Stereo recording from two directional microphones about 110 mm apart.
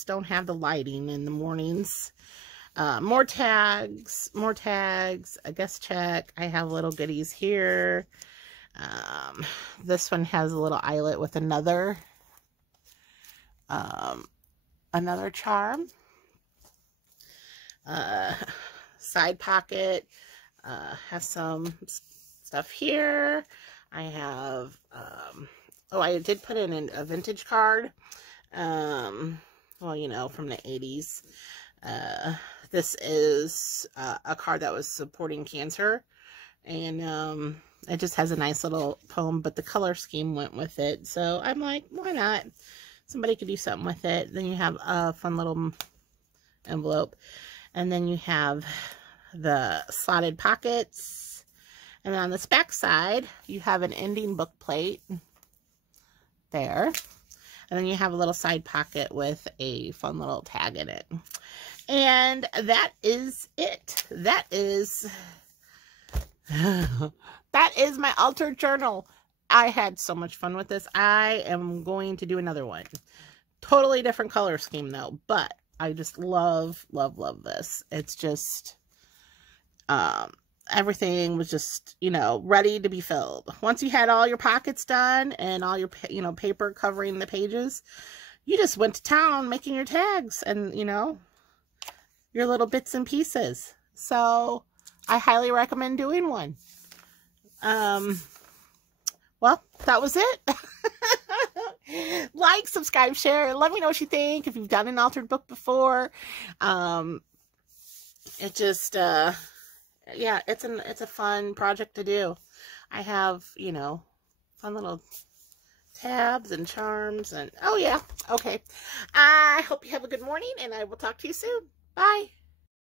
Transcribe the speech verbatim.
don't have the lighting in the mornings. Uh, more tags, more tags, a guest check. I have little goodies here. Um, this one has a little eyelet with another, um, another charm. Uh, side pocket, uh, has some stuff here. I have, um, oh, I did put in a vintage card. Um, well, you know, from the eighties. Uh, this is uh, a card that was supporting cancer. And, um, it just has a nice little poem, but the color scheme went with it. So I'm like, why not? Somebody could do something with it. Then you have a fun little envelope. And then you have the slotted pockets. And then on this back side, you have an ending book plate there. And then you have a little side pocket with a fun little tag in it. And that is it. That is... that is my altered journal. I had so much fun with this. I am going to do another one. Totally different color scheme though. But I just love, love, love this. It's just... Um... Everything was just, you know, ready to be filled. Once you had all your pockets done and all your, you know, paper covering the pages, you just went to town making your tags and, you know, your little bits and pieces. So I highly recommend doing one. Um, well, that was it. Like, subscribe, share. Let me know what you think. If you've done an altered book before. Um, it just, uh... yeah, it's an it's a fun project to do. I have, you know, fun little tabs and charms and oh yeah, okay. I hope you have a good morning and I will talk to you soon. Bye.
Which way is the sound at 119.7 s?
15° right (ahead or behind).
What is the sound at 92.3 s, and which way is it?
Speech, 20° right (ahead or behind).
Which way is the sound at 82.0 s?
30° right (ahead or behind).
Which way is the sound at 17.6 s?
25° right (ahead or behind).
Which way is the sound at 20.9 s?
35° right (ahead or behind).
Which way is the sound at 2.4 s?
40° right (ahead or behind).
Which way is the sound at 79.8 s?
30° right (ahead or behind).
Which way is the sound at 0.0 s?
25° right (ahead or behind).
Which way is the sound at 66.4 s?
35° right (ahead or behind).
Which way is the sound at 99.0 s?
30° right (ahead or behind).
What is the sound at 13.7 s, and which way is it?
Speech, 25° right (ahead or behind).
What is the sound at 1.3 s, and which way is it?
Speech, 65° right (ahead or behind).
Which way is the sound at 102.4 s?
25° right (ahead or behind).